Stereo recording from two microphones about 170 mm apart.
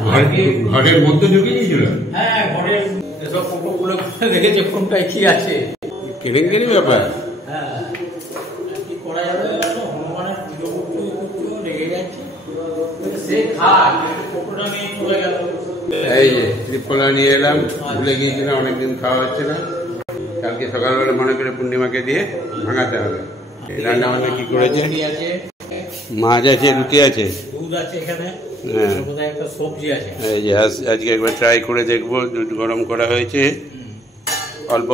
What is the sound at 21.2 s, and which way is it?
A man's voice, 5° left (ahead or behind).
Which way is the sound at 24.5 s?
45° left (ahead or behind).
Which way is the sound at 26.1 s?
25° left (ahead or behind).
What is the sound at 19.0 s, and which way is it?
A man's voice, 20° left (ahead or behind).